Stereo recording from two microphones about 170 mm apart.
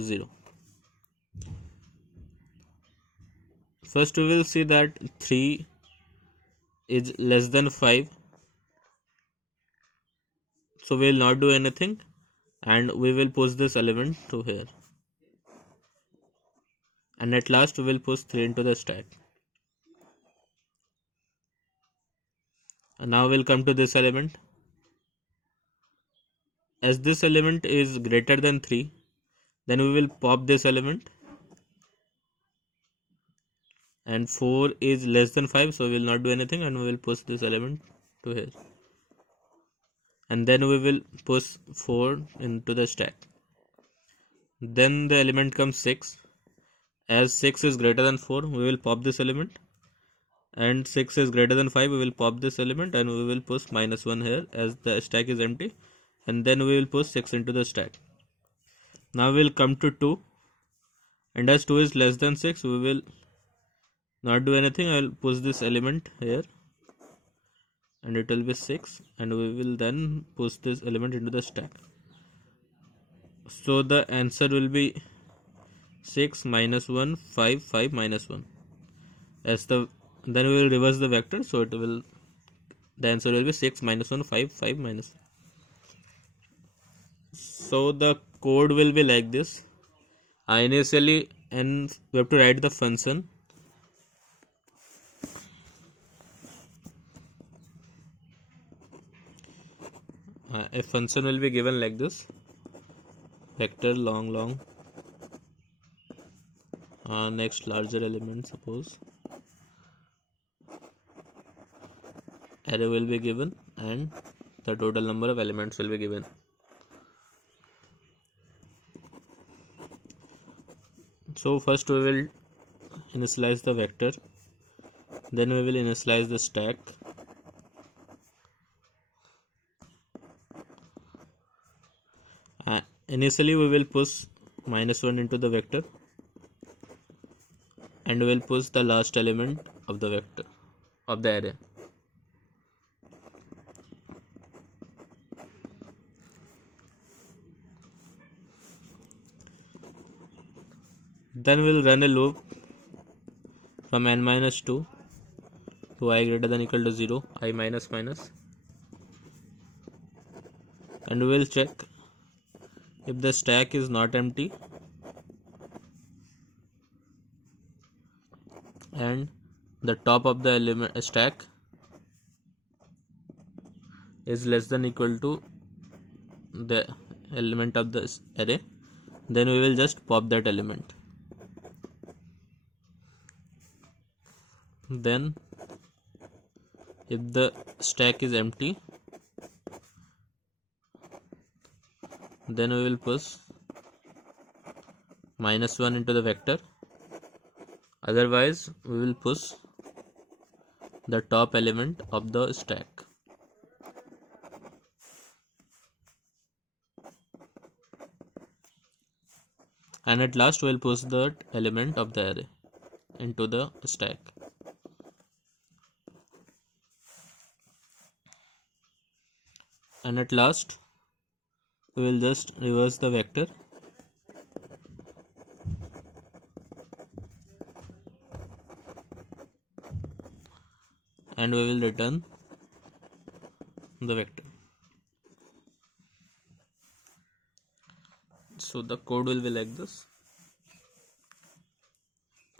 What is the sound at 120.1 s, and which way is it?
Writing, 45° left (ahead or behind).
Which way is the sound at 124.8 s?
15° left (ahead or behind).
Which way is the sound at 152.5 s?
45° left (ahead or behind).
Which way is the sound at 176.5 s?
30° left (ahead or behind).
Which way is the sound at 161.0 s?
40° left (ahead or behind).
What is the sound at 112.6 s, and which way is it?
Speech, 45° left (ahead or behind).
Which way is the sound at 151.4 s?
45° left (ahead or behind).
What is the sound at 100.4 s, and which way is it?
Speech, 45° left (ahead or behind).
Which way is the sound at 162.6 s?
35° left (ahead or behind).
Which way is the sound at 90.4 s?
30° left (ahead or behind).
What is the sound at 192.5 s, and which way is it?
Speech, 35° left (ahead or behind).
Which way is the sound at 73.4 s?
50° left (ahead or behind).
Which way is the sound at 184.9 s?
40° left (ahead or behind).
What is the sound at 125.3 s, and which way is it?
Speech, 45° left (ahead or behind).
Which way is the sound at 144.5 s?
Centre (ahead or behind).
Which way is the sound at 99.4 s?
45° left (ahead or behind).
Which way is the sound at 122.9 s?
40° left (ahead or behind).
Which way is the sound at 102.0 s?
50° left (ahead or behind).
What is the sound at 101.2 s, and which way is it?
Speech, 25° left (ahead or behind).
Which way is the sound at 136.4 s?
20° left (ahead or behind).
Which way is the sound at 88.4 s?
55° left (ahead or behind).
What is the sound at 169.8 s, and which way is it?
Speech, 35° left (ahead or behind).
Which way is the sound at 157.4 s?
20° left (ahead or behind).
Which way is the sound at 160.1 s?
25° left (ahead or behind).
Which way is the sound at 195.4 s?
35° left (ahead or behind).